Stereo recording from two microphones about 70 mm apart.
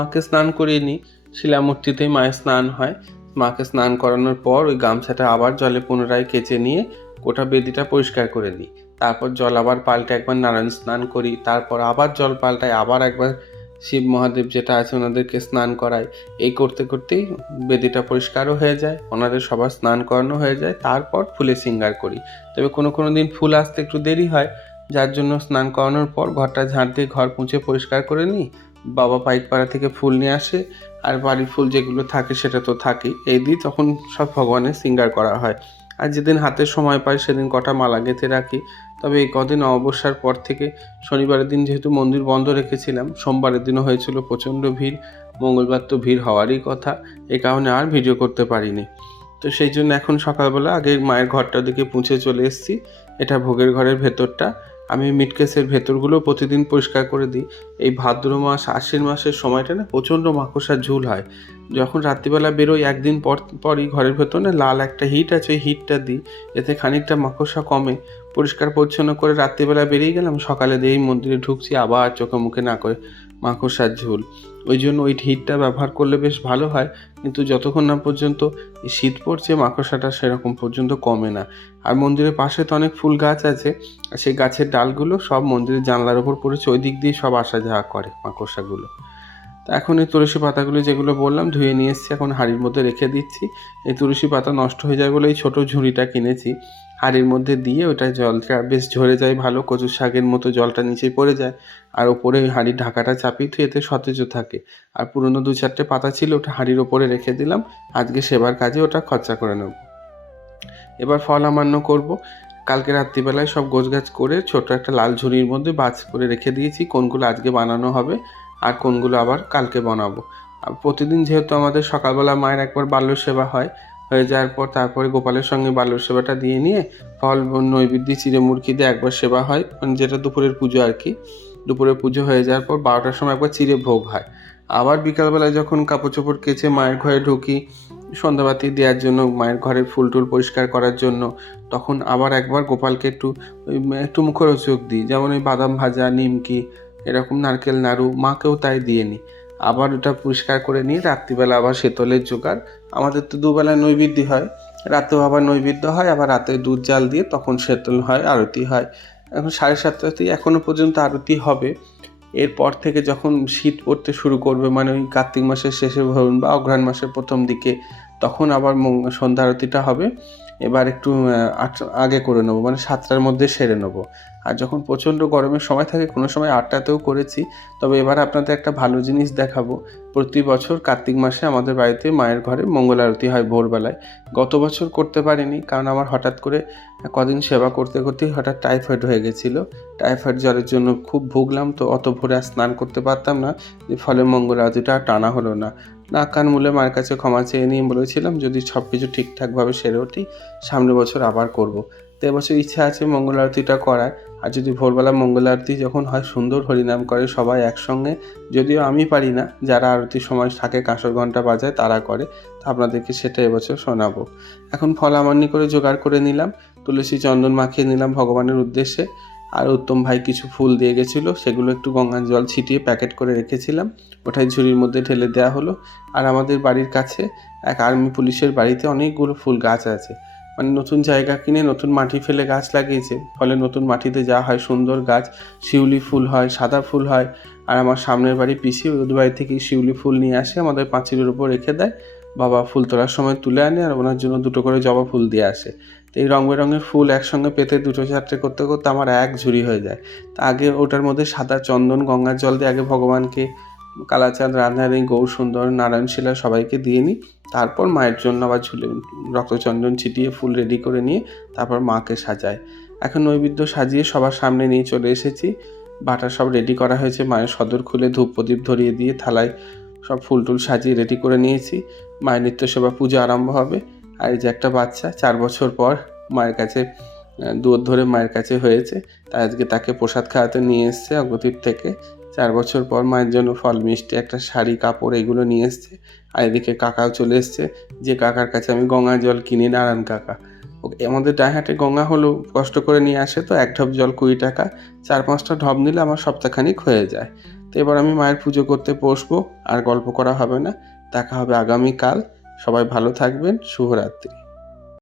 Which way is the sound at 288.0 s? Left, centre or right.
Left.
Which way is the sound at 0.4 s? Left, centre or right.
Centre.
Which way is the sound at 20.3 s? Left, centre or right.
Left.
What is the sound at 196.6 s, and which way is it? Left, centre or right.
Speech, left.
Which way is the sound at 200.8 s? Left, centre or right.
Left.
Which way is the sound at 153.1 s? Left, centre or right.
Left.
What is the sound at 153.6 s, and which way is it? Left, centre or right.
Speech, left.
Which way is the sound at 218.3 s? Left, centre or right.
Left.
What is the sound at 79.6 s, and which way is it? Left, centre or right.
Speech, left.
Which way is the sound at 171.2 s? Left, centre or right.
Left.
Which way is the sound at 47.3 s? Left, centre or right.
Left.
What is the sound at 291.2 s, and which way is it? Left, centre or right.
Speech, left.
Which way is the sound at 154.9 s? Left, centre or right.
Left.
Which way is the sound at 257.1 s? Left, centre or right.
Left.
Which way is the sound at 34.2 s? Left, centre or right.
Left.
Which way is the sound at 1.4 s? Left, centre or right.
Left.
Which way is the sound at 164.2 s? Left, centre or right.
Left.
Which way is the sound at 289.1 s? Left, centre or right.
Left.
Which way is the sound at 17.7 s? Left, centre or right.
Left.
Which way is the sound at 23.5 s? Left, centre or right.
Left.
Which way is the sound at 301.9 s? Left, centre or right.
Left.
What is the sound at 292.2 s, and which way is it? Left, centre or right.
Speech, left.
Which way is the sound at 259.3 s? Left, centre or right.
Left.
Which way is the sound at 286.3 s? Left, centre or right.
Left.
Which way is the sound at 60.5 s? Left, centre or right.
Left.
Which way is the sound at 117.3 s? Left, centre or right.
Left.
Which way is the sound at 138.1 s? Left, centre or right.
Left.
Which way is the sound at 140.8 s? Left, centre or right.
Left.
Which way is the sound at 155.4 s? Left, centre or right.
Left.